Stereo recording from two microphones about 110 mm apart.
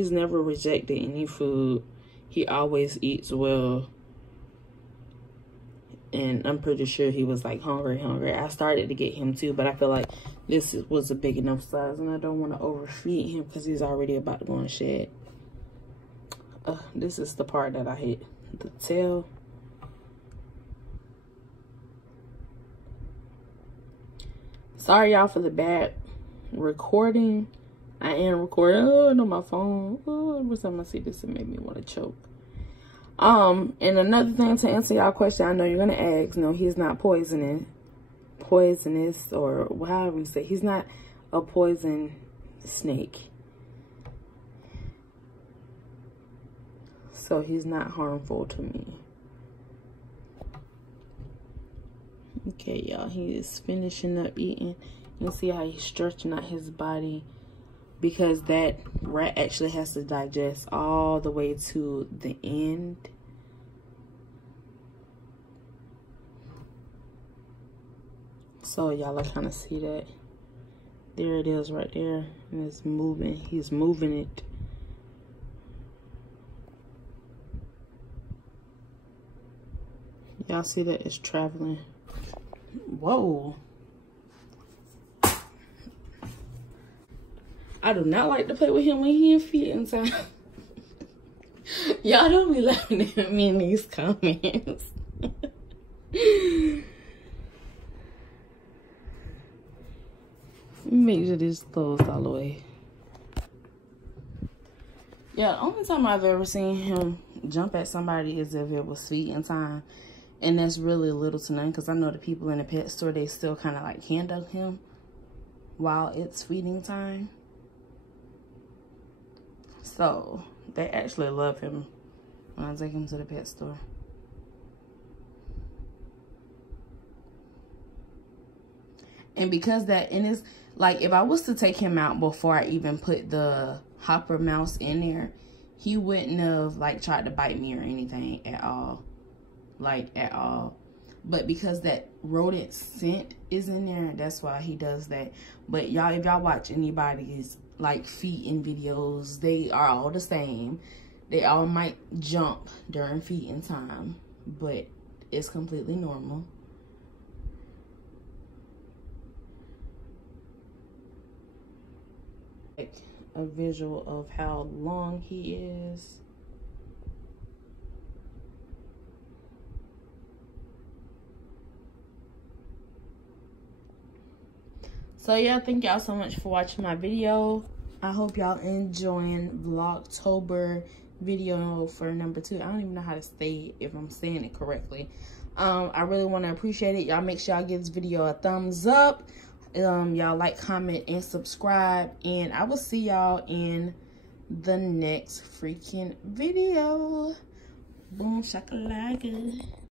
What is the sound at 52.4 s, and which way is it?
Speech, 65° right (ahead or behind).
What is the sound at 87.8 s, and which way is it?
A woman's voice, 15° right (ahead or behind).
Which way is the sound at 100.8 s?
Centre (ahead or behind).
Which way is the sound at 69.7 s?
35° right (ahead or behind).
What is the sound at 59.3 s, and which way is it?
Speech, 40° right (ahead or behind).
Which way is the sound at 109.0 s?
35° right (ahead or behind).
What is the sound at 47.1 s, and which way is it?
Speech, 20° right (ahead or behind).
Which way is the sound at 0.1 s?
25° right (ahead or behind).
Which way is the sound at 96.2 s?
5° right (ahead or behind).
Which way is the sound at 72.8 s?
30° right (ahead or behind).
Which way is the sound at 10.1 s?
50° right (ahead or behind).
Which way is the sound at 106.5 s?
10° right (ahead or behind).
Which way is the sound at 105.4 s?
50° left (ahead or behind).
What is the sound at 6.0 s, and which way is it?
Speech, 20° right (ahead or behind).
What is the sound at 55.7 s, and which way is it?
Speech, 55° right (ahead or behind).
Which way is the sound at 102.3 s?
5° right (ahead or behind).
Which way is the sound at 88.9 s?
10° right (ahead or behind).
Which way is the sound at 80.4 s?
35° right (ahead or behind).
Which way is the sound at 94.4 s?
10° right (ahead or behind).